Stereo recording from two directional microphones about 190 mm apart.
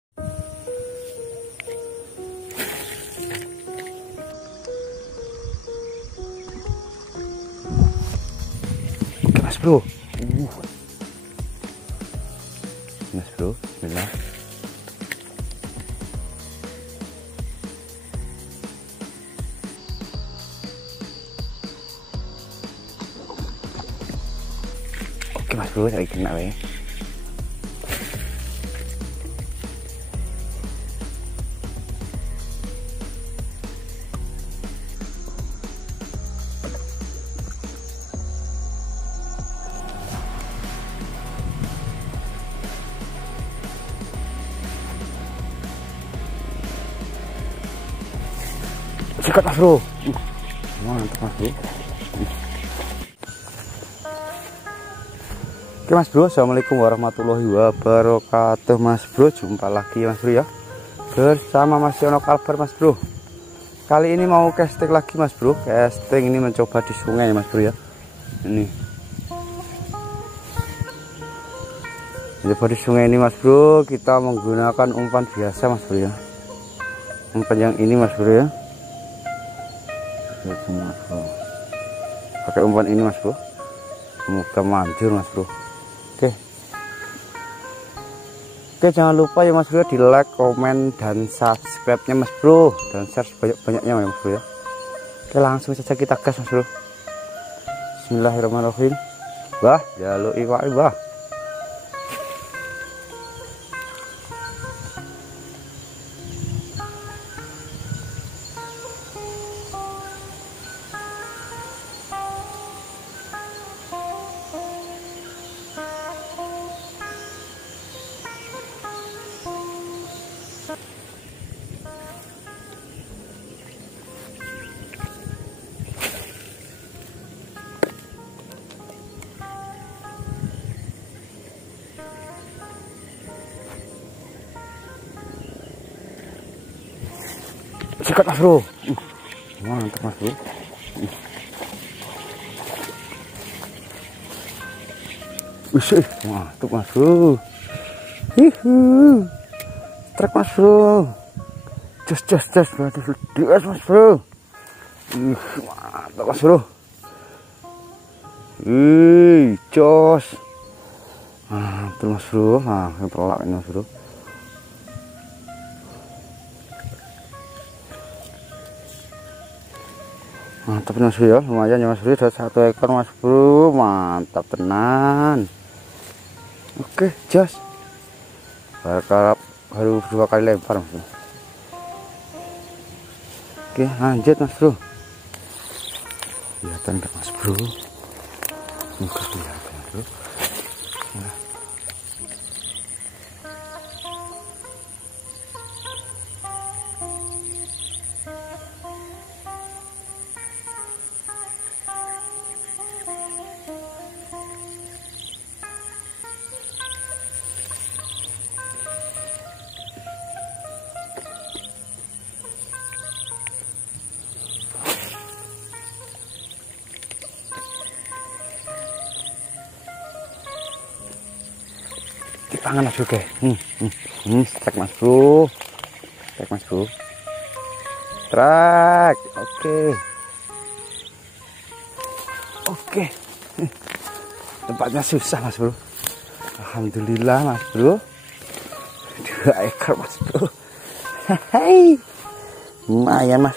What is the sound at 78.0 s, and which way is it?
Speech, 15° right (ahead or behind).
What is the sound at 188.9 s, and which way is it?
Speech, centre (ahead or behind).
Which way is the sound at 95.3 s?
15° left (ahead or behind).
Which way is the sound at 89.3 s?
20° left (ahead or behind).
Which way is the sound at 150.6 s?
10° right (ahead or behind).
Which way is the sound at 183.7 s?
Centre (ahead or behind).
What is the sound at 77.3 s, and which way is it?
Speech, 5° left (ahead or behind).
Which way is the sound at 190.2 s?
5° right (ahead or behind).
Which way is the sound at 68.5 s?
5° left (ahead or behind).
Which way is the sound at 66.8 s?
10° right (ahead or behind).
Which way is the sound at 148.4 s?
10° left (ahead or behind).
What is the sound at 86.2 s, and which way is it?
Speech, 25° left (ahead or behind).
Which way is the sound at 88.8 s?
20° left (ahead or behind).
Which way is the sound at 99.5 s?
5° left (ahead or behind).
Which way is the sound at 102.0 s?
Centre (ahead or behind).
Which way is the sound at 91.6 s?
Centre (ahead or behind).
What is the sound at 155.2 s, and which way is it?
Speech, 5° left (ahead or behind).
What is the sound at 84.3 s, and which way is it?
Speech, centre (ahead or behind).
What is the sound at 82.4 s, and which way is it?
Speech, 10° right (ahead or behind).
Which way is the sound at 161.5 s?
5° right (ahead or behind).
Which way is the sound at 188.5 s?
15° right (ahead or behind).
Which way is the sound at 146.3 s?
5° left (ahead or behind).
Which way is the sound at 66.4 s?
Centre (ahead or behind).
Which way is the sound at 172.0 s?
15° right (ahead or behind).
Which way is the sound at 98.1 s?
20° left (ahead or behind).